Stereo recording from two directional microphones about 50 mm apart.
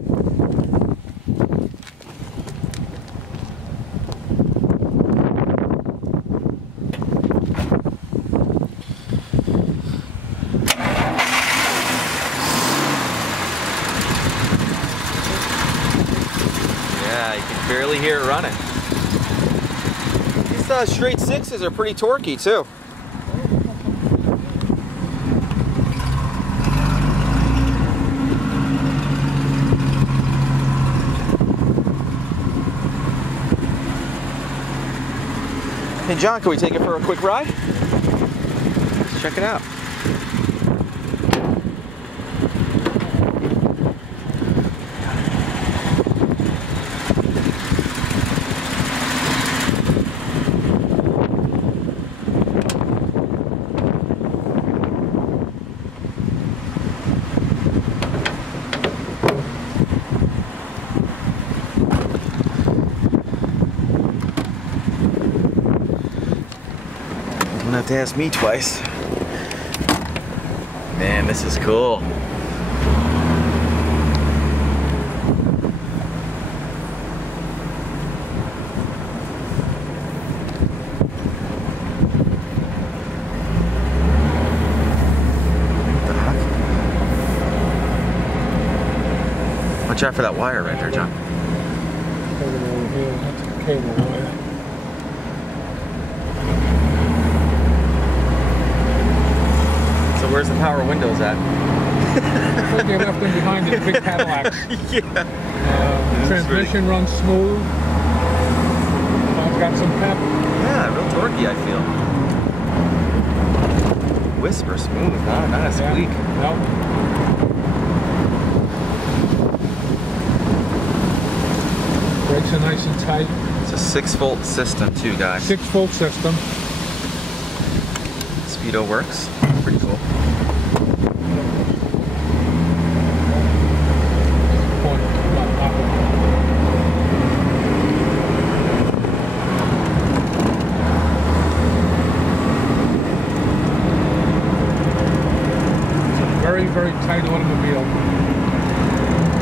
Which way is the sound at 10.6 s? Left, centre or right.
Centre.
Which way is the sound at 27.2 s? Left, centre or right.
Centre.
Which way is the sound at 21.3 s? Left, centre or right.
Centre.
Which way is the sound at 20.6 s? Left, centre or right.
Centre.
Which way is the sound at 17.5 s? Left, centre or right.
Centre.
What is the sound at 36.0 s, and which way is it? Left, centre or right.
Speech, centre.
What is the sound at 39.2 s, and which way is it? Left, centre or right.
Speech, left.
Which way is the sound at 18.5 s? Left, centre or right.
Centre.